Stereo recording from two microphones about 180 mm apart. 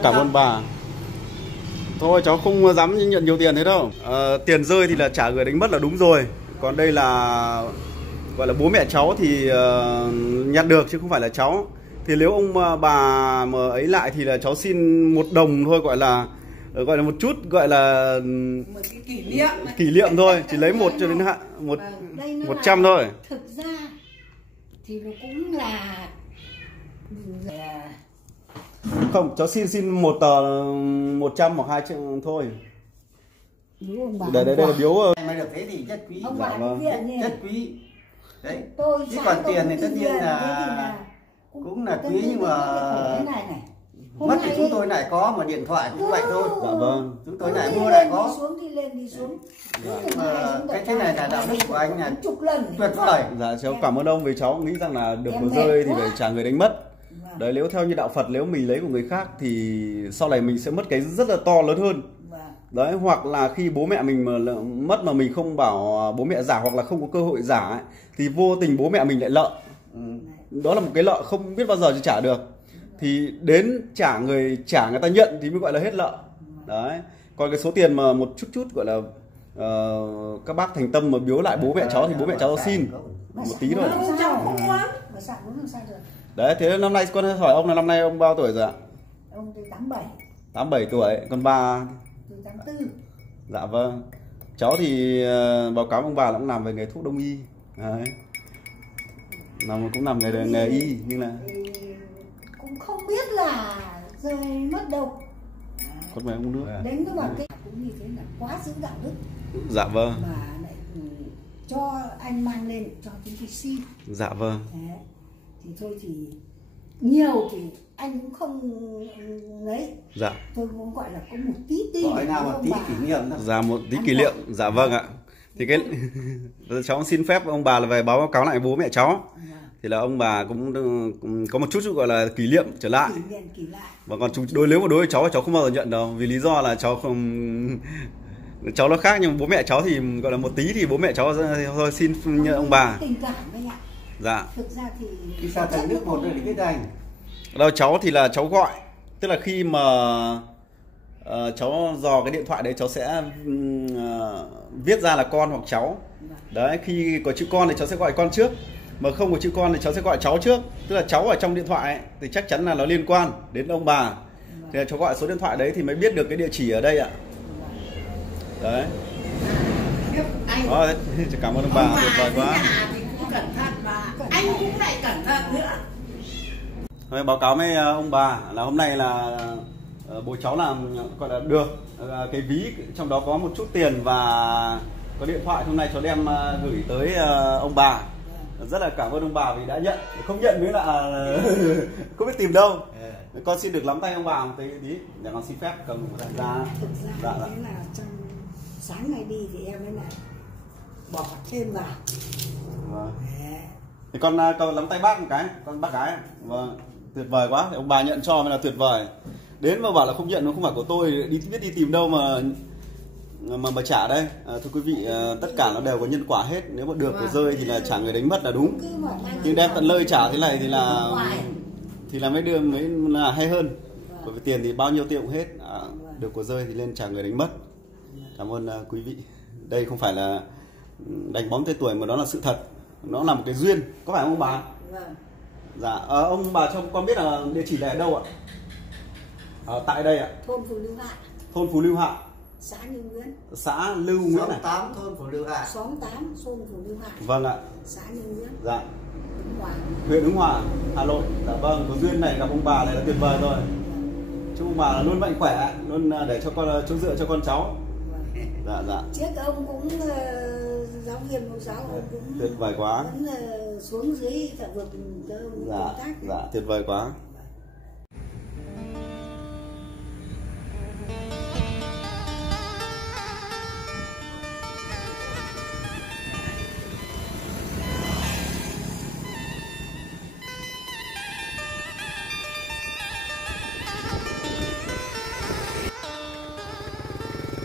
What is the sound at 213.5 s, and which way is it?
A man's voice, 25° right (ahead or behind).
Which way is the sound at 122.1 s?
20° left (ahead or behind).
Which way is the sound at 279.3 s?
Centre (ahead or behind).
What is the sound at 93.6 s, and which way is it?
Speech, centre (ahead or behind).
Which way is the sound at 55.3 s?
25° right (ahead or behind).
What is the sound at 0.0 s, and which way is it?
Speech, 25° left (ahead or behind).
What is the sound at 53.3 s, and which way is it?
A man's voice, centre (ahead or behind).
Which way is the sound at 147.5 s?
Centre (ahead or behind).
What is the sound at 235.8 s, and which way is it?
A man's voice, 25° right (ahead or behind).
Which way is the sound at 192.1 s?
15° right (ahead or behind).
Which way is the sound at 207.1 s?
20° right (ahead or behind).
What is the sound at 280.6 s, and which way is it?
Music, centre (ahead or behind).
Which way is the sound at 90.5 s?
Centre (ahead or behind).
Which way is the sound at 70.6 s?
5° right (ahead or behind).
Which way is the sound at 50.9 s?
20° left (ahead or behind).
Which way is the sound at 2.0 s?
20° left (ahead or behind).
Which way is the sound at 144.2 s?
Centre (ahead or behind).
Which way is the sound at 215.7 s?
20° right (ahead or behind).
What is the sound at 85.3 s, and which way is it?
A woman's voice, 20° right (ahead or behind).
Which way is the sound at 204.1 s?
20° right (ahead or behind).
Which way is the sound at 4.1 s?
5° left (ahead or behind).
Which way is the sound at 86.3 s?
Centre (ahead or behind).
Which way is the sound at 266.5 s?
20° right (ahead or behind).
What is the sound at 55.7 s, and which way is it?
A man's voice, 5° right (ahead or behind).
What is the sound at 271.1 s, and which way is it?
Music, centre (ahead or behind).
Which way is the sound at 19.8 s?
25° right (ahead or behind).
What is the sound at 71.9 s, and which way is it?
A man's voice, centre (ahead or behind).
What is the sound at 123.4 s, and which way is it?
Speech, centre (ahead or behind).